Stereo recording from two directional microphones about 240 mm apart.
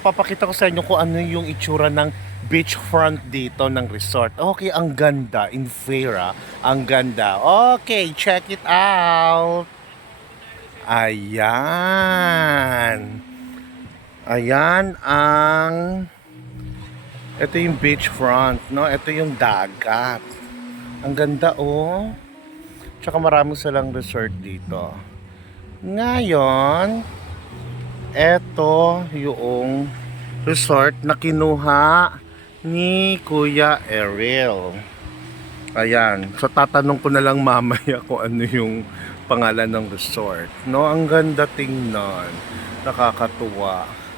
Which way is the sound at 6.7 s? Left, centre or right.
Right.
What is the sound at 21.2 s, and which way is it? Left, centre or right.
Speech, right.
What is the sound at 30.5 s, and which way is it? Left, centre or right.
A man's voice, centre.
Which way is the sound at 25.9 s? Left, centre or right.
Centre.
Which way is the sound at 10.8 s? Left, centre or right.
Right.